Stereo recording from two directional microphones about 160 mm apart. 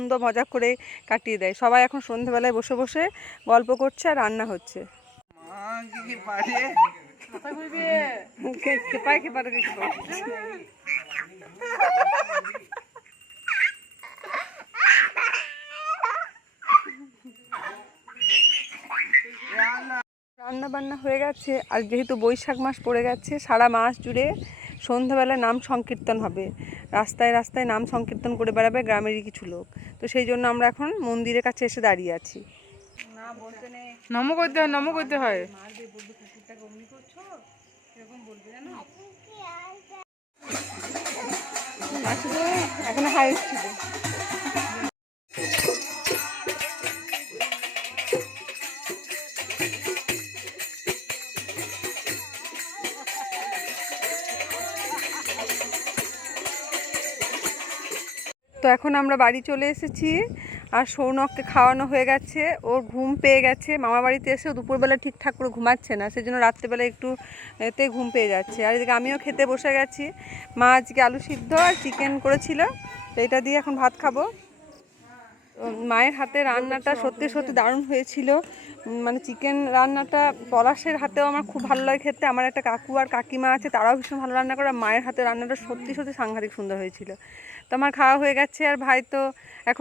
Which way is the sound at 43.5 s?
15° right (ahead or behind).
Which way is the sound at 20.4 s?
20° left (ahead or behind).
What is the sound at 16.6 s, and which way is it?
Dog, 20° left (ahead or behind).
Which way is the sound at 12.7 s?
10° right (ahead or behind).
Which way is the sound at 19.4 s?
15° right (ahead or behind).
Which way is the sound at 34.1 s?
15° left (ahead or behind).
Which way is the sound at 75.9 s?
10° left (ahead or behind).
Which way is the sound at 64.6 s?
15° right (ahead or behind).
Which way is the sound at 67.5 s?
15° left (ahead or behind).